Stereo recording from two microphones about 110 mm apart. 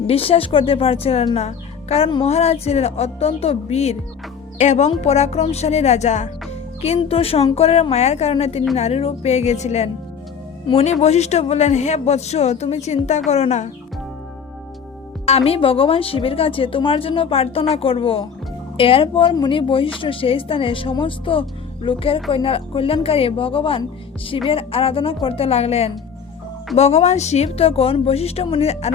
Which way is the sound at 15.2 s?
65° left (ahead or behind).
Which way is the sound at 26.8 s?
85° left.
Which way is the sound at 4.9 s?
75° left (ahead or behind).